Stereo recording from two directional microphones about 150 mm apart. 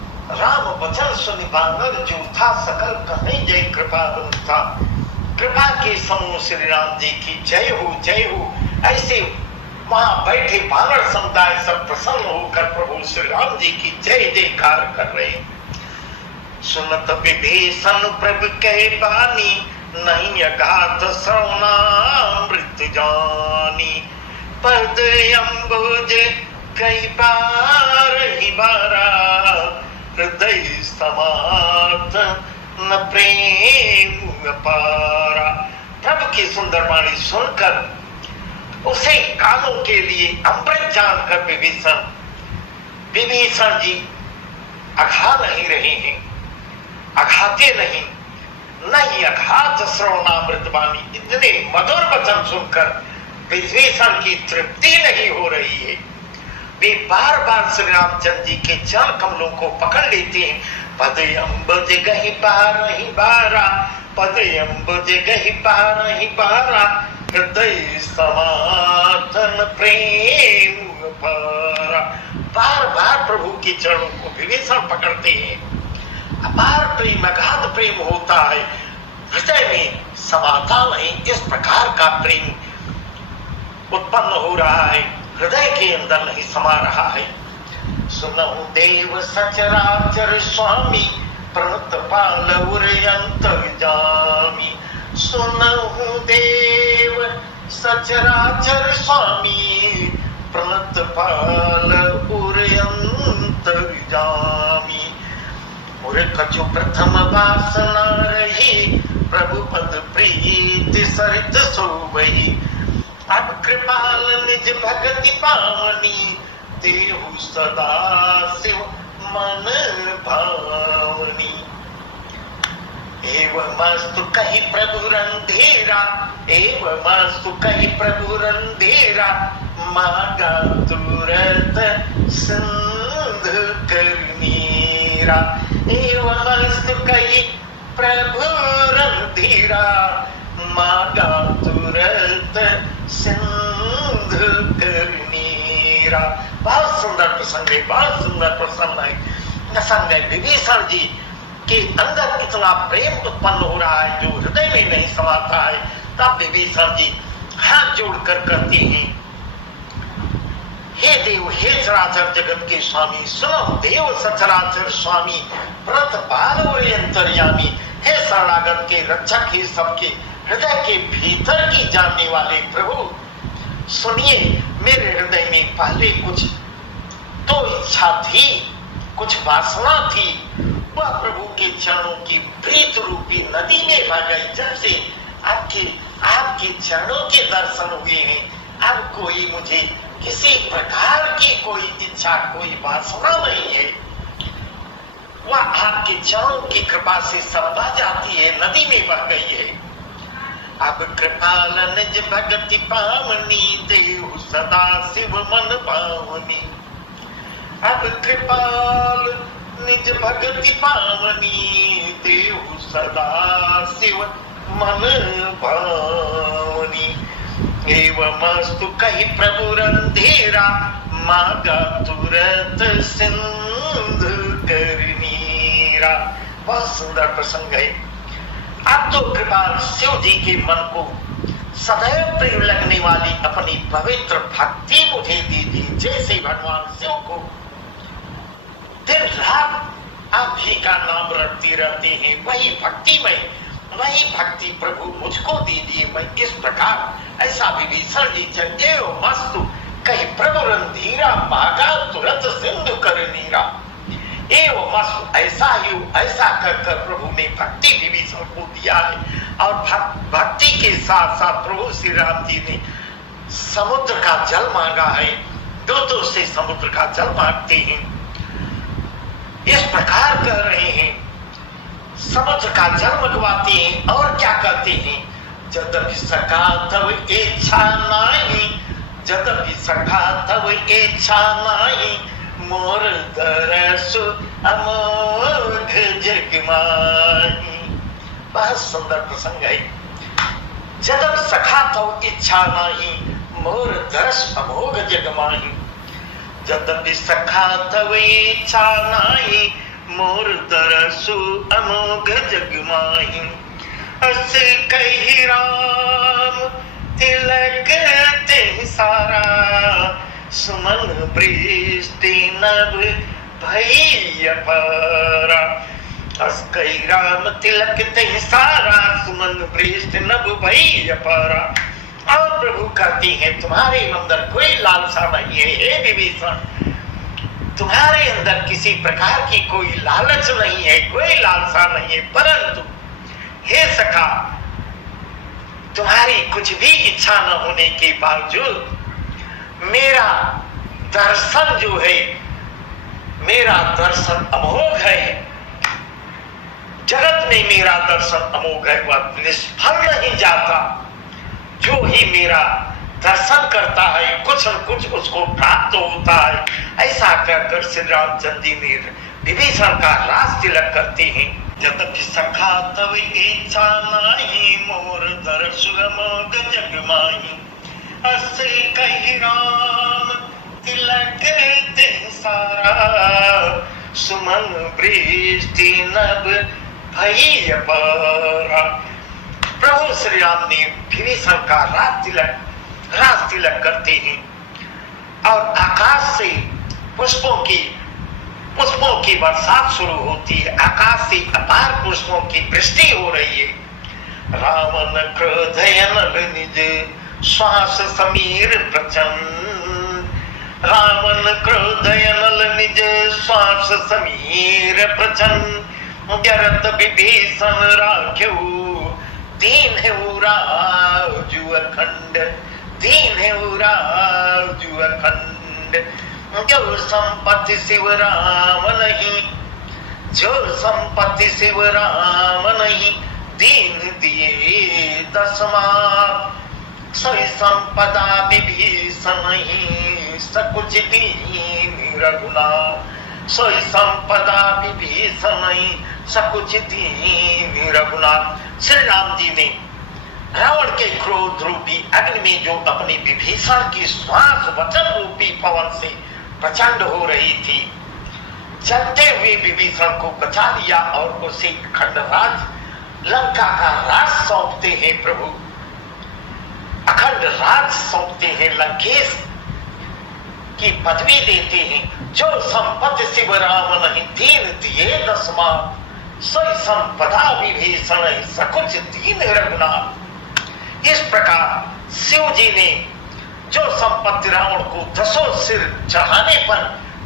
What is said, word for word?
राम बचन सुनि बानर जो था, सकल कहीं जय कृपा था। कृपा के समूह श्री राम जी की जय हो जय हो। ऐसे वहां बैठे बानर समुदाय सब प्रसन्न होकर प्रभु श्री राम जी की जय जयकार कर रहे। सुनत विभीषण प्रभु कहे बानी, नहीं अगाध श्रवणामृत जानी। पद अम्बुज कई बार ही बारा, हृदय समात न प्रेम अपारा। प्रभु की सुंदर वाणी सुनकर उसे कामों के लिए अमृत जानकर विभीषण विभीषण जी अघा नहीं रहे हैं, अघाते नहीं, नहीं अघात श्रवणामृत वाणी। इतने मधुर वचन सुनकर विभीषण की तृप्ति नहीं हो रही है। वे बार बार श्री रामचंद्र जी के चरण कमलों को पकड़ लेते हैं। पद अम्बुज गहि पार ही बारा, पद अम्बुज गहि पार ही बारा, हृदय समातन प्रेम पारा। बार बार प्रभु के चरणों को विभीषण पकड़ते हैं। अपार प्रेम, अगाध प्रेम होता है, हृदय में समाता नहीं। इस प्रकार का प्रेम उत्पन्न हो रहा है, हृदय के अंदर नहीं समा रहा है। सुनहु देव सचराचर स्वामी, प्रणत पाल उरयंतर जामी। सुनहु देव सचराचर स्वामी, प्रणत पाल उरयंतर जामी। उर कछु प्रथम वासना रही, प्रभु पद प्रीति सरित सोवही। अब कृपाल निज भगति पावनी, देहु सदा शिव मन भावनी। एवं मस्तु कही प्रभु रंधेरा, एवं मस्तु कही प्रभु रंधेरा, मागा तुरत सिंधु करनीरा। एवं मस्तु कही प्रभु रंधेरा, मागा तुरत सिंधु करनीरा। बहुत सुंदर प्रसंग है, बहुत सुंदर प्रसंग है। प्रसंग है विभीषण जी के अंदर इतना प्रेम उत्पन्न हो रहा है जो हृदय में नहीं समाता है। तब विभीषण जी हाथ जोड़कर कहते हैं, हे देव, हे चराचर जगत के स्वामी, सुनो देव सचराचर स्वामी, व्रत पाल अंतर्यामी। हे शरणागत के रक्षक, हे सबके हृदय के भीतर की जानने वाले प्रभु, सुनिए मेरे हृदय में पहले कुछ तो इच्छा थी, कुछ वासना थी, वह प्रभु के चरणों की प्रीत रूपी नदी में बह गई। जब से आपके आपके चरणों के दर्शन हुए हैं, अब कोई मुझे किसी प्रकार की कोई इच्छा, कोई वासना नहीं है। वह आपके चरणों की कृपा से सब बह जाती है, नदी में बह गई है। अब कृपाल निज भगति पावनी, देहु सदा शिव मन पावनी। अब कृपाल निज भगति पावनी, देहु सदा शिव मन भावनी। एवं मस्तु कही प्रभु रंधेरा, मागा तुरत सिंधु करनीरा। बहुत सुंदर प्रसंग है। अब तो कृपाल शिव जी के मन को सदैव प्रेम लगने वाली अपनी पवित्र भक्ति मुझे दीजिए। जैसे भगवान शिव को दिन रात आप ही का नाम रटते रहते हैं, वही भक्ति में वही भक्ति प्रभु मुझको दीजिए। मैं इस प्रकार ऐसा विभीषण जी चंगे मस्तु कहीं प्रभु रंधीरा, मागा तुरंत सिंधु करनीरा। ए वो मस्त ऐसा ही ऐसा कर कर प्रभु ने भक्ति विभीषण को दिया है। और भक्ति के साथ साथ प्रभु श्री राम जी ने समुद्र का जल मांगा है, दूतों से समुद्र का जल मांगते हैं, इस प्रकार कर रहे हैं, समुद्र का जल मंगवाते हैं। और क्या कहते हैं, जदपि सखा तव इच्छा नहीं, जदपि सखा तव इच्छा नहीं, मोर दरसु अमोघ जगमाही। बहुत सुंदर प्रसंग है। जदप सखा तव इच्छा नहीं, मोर दरस अमोघ जगमाही। जदपि सखा तव इच्छा नहीं, मोर दरसु अमोघ जगमाही। अस कही राम तिलक ते सारा, सुमन वृष्टि नभ भई अपारा। अस कई राम तिलक ते सारा, सुमन वृष्टि नभ भई अपारा। और प्रभु कहती है तुम्हारे अंदर कोई लालसा नहीं है हे विभीषण, तुम्हारे अंदर किसी प्रकार की कोई लालच नहीं है, कोई लालसा नहीं है, परंतु हे सखा तुम्हारी कुछ भी इच्छा न होने के बावजूद मेरा दर्शन जो है, मेरा दर्शन अमोघ है, जगत में मेरा दर्शन अमोघ है, वह निष्फल नहीं जाता। जो ही मेरा दर्शन करता है कुछ न कुछ उसको प्राप्त होता है। ऐसा कहकर श्री रामचंद्र जी ने विभीषण का राज तिलक करते हैं। यद्यपि सखा तव इच्छा नहीं, मोर दरसु अमोघ जगमाही। अस कही राम तिलक ते सारा, सुमन वृष्टि नभ भई अपारा। प्रभु श्री राम ने विभीषण का राज तिलक राज तिलक करते हैं और आकाश से पुष्पों की पुष्पों की बरसात शुरू होती है। आकाश से अपार पुष्पों की वृष्टि हो रही है। रावण क्रोधयन निज श्वास समीर प्रचंड। रावण क्रोधयन निज श्वास समीर प्रचंड। जरत विभीषण राख्यऊ दीन है उराजु अखंड। दीन है उराजु अखंड। जो संपत्ति शिव राम नहीं, जो संपत्ति शिव राम नहीं, दीन दिए दसमा। सोई संपदा विभीषण नहीं, सकुच दीन रघुनाथ। सोई संपदा विभीषण नहीं, सकुच दीन रघुनाथ। श्री राम जी ने रावण के क्रोध रूपी अग्नि में जो अपनी विभीषण की श्वास वचन रूपी पवन से प्रचंड हो रही थी, चलते हुए विभीषण को बचा लिया और उसे खंडराज लंका का राज सौंपते हैं। प्रभु अखंड राज सौंपते हैं, लंकेश की पदवी देते हैं। जो संपत्ति शिव राम नहीं, दीन दिए दसमा। सोई संपदा विभीषण सकुच दीन रघुनाथ। इस प्रकार शिव जी ने जो संपत्ति रावण को दसों सिर चढ़ाने पर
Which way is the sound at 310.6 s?
55° left (ahead or behind).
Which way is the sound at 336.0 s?
50° left (ahead or behind).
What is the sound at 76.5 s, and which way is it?
A man's voice, 30° left (ahead or behind).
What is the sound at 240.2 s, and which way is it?
A woman's voice, 35° left (ahead or behind).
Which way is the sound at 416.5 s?
30° left (ahead or behind).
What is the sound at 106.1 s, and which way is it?
Speech, 30° left (ahead or behind).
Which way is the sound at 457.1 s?
30° left (ahead or behind).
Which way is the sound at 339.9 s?
50° left (ahead or behind).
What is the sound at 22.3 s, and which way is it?
Male singing, 50° left (ahead or behind).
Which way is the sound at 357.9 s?
50° left (ahead or behind).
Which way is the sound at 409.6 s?
35° left (ahead or behind).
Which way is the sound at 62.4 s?
90° left.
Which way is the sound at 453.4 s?
30° left (ahead or behind).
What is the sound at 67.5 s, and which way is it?
Speech, 45° left (ahead or behind).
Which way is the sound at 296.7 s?
40° left (ahead or behind).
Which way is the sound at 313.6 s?
55° left (ahead or behind).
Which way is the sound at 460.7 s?
30° left (ahead or behind).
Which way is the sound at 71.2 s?
40° left (ahead or behind).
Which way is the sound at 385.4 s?
50° left (ahead or behind).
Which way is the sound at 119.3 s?
30° left (ahead or behind).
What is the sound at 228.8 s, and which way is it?
A man's voice, 30° left (ahead or behind).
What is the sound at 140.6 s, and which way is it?
Music, 30° left (ahead or behind).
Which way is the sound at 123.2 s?
30° left (ahead or behind).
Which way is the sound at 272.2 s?
35° left (ahead or behind).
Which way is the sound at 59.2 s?
55° left (ahead or behind).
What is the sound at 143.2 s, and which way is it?
Male singing, 30° left (ahead or behind).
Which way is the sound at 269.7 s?
35° left (ahead or behind).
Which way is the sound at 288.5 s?
35° left (ahead or behind).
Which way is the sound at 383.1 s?
50° left (ahead or behind).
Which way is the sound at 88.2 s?
25° left (ahead or behind).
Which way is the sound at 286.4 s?
35° left (ahead or behind).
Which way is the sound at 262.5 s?
35° left (ahead or behind).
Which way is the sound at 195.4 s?
30° left (ahead or behind).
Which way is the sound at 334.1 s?
50° left (ahead or behind).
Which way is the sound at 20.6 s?
45° left (ahead or behind).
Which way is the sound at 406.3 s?
50° left (ahead or behind).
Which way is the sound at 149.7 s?
30° left (ahead or behind).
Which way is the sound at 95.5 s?
30° left (ahead or behind).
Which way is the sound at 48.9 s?
65° left (ahead or behind).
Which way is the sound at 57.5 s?
75° left (ahead or behind).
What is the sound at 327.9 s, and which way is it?
A man's voice, 50° left (ahead or behind).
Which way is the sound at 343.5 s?
55° left (ahead or behind).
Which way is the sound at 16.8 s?
45° left (ahead or behind).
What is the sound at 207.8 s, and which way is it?
A man's voice, 30° left (ahead or behind).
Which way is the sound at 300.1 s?
65° left (ahead or behind).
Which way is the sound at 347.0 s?
50° left (ahead or behind).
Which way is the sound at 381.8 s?
50° left (ahead or behind).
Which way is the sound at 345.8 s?
55° left (ahead or behind).